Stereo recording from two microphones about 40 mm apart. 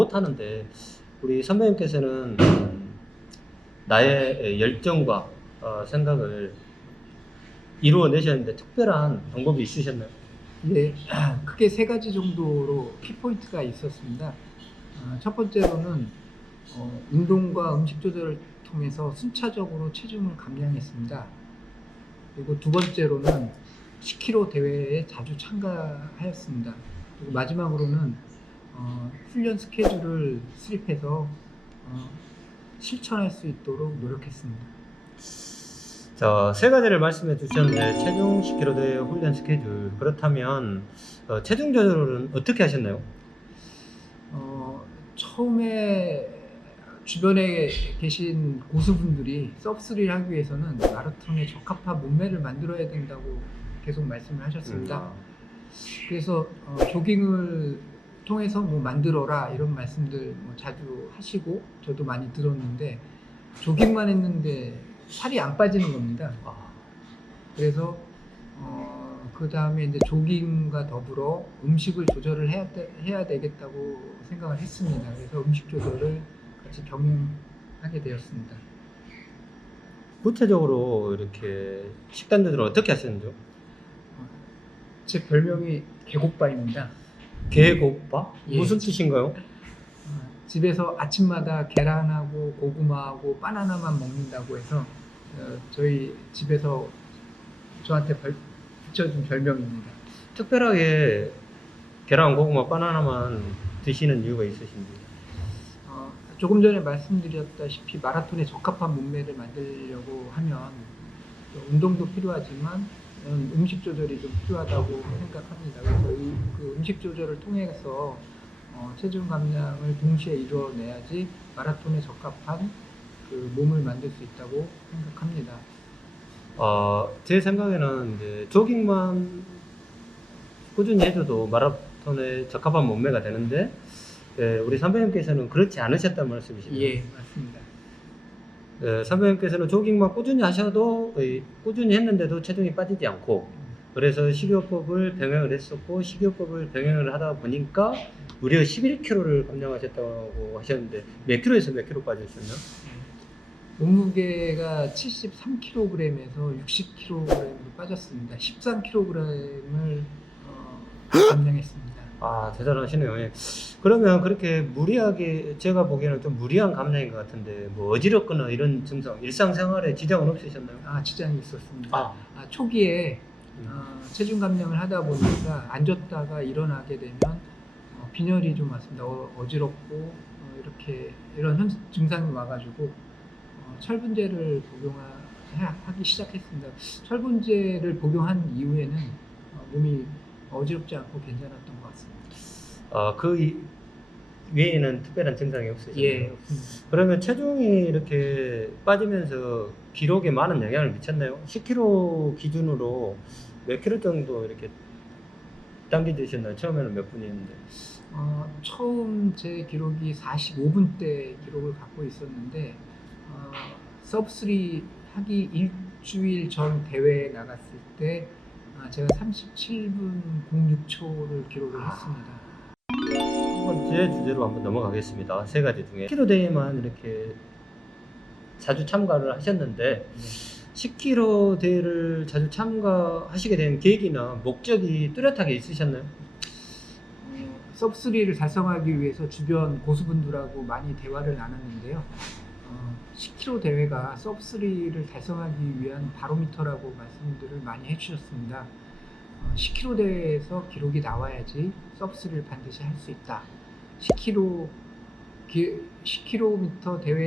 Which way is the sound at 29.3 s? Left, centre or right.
Left.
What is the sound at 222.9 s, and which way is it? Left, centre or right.
Music, centre.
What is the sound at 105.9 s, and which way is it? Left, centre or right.
A man's voice, left.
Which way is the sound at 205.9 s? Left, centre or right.
Centre.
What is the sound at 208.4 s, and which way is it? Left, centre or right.
Speech, left.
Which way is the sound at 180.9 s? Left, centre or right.
Left.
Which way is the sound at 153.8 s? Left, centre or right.
Left.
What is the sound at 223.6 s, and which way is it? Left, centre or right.
Speech, centre.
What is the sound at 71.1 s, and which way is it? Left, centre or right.
Speech, left.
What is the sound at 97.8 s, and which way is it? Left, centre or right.
A man's voice, left.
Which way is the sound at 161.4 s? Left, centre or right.
Left.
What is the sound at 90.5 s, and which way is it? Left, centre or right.
Speech, left.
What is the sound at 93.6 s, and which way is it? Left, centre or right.
A man's voice, left.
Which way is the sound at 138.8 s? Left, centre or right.
Centre.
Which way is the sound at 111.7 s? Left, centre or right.
Left.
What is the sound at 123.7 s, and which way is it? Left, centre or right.
Speech, left.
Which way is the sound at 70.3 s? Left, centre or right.
Left.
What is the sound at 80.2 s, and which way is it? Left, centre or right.
Speech, centre.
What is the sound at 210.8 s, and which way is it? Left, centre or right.
Speech, left.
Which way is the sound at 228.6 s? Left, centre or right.
Centre.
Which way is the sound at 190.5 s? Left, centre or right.
Left.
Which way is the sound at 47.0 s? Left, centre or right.
Left.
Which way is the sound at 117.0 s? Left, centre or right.
Left.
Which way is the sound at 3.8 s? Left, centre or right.
Centre.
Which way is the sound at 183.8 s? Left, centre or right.
Left.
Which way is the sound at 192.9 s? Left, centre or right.
Centre.